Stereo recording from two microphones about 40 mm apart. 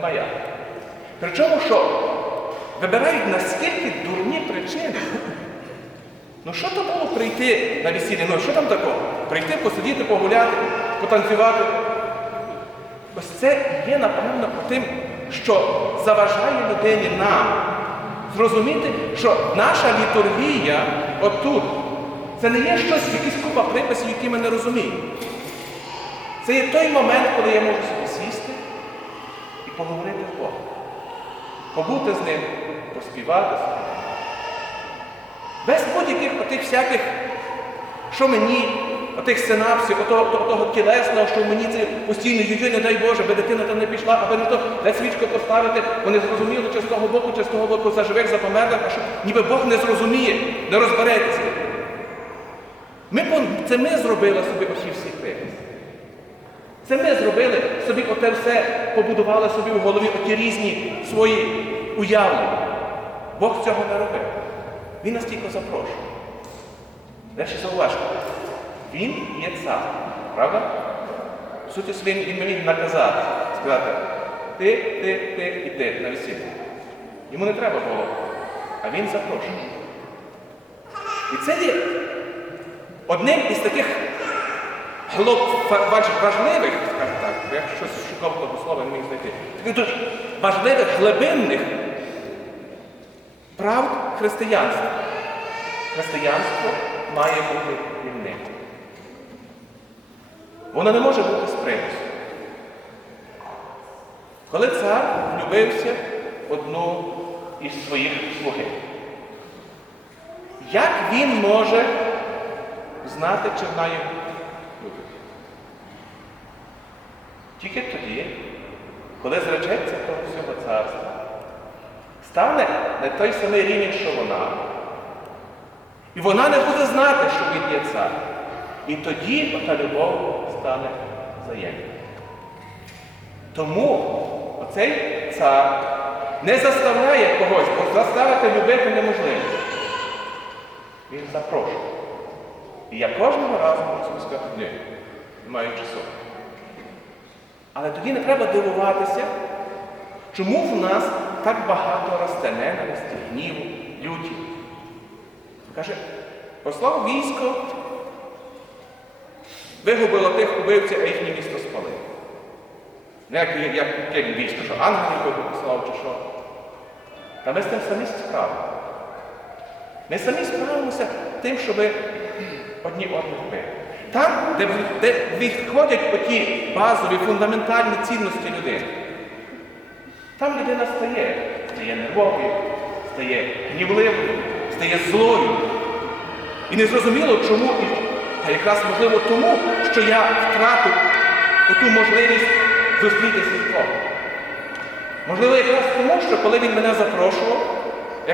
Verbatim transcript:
моя. Причому, що вибирають наскільки дурні причини. Ну що то було прийти на весілля? Ну що там такого? Прийти, посидіти, погуляти, потанцювати. Ось це є, напевно, тим, що заважає людині нам зрозуміти, що наша літургія отут, це не є щось, якісь купа приписів, які ми не розуміємо. Це є той момент, коли я можу собі сісти і поговорити з Богом. Побути з Ним, поспівати з Ним. Без будь-яких отих всяких, що мені, отих синапсів, отого, того тілесного, що в мені це постійно, й-й, не дай Боже, аби дитина там не пішла, аби не то, де свічку поставити, вони зрозуміли, чи з того боку, чи з того боку, за живих, за померлих, а що ніби Бог не зрозуміє, не розбереться. Ми, це ми зробили собі оці всі приписи. Це ми зробили собі оте все, побудували собі в голові оті різні свої уявлення. Бог цього не робив. Він нас тільки запрошує. Дальше зауважте. Він є цар. Правда? В суті, він, він міг наказати, сказати, ти, ти, ти і ти на весілля. Йому не треба було. А він запрошує. І це є одним із таких важливих, скажімо так, я щось шукав того слова, не міг знайти, таких дуже важливих, глибинних правд християнства. Християнство має бути вільним. Воно не може бути з примусу. Коли цар влюбився в одну із своїх слугів, як він може знати, чи вона його любить? Тільки тоді, коли зречеться того всього царства, стане на той самий рівень, що вона, і вона не буде знати, що він є цар. І тоді ота любов стане взаємною. Тому оцей цар не заставляє когось, бо заставити любити неможливо. Він запрошує. І я кожного разу можу собі сказати, ні, не маю часу. Але тоді не треба дивуватися, чому в нас так багато росте ненависті, гніву, люті. Каже, послав військо, вигубило тих убивців, а їхнє місто спалило. Не як, як, як військо, що ангелів послав чи що. Та ми з тим самі справимо. Ми самі справимося тим, щоб одні одних били. Там, де, де відходять оті базові, фундаментальні цінності людини. Там людина стає, стає нервовою, стає гнівливою, стає злою. І незрозуміло, чому, та якраз можливо тому, що я втратив оту можливість зустрітися з Богом. Можливо, якраз тому, що коли він мене запрошував,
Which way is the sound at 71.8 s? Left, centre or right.
Centre.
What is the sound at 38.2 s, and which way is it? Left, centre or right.
A man's voice, centre.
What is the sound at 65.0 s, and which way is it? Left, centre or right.
A man's voice, centre.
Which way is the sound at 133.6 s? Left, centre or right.
Centre.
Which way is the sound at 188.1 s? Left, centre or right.
Left.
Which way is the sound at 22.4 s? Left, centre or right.
Centre.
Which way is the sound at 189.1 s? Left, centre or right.
Left.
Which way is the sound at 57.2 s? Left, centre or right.
Centre.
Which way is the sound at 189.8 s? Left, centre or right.
Centre.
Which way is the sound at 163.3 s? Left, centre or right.
Centre.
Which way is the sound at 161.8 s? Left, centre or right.
Centre.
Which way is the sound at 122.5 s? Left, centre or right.
Centre.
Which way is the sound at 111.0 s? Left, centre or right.
Centre.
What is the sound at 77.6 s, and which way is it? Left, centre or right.
A man's voice, centre.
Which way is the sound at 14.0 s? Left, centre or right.
Centre.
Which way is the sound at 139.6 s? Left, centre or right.
Centre.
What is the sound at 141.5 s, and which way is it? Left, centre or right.
A man's voice, centre.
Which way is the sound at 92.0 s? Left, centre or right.
Centre.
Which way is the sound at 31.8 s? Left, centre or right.
Centre.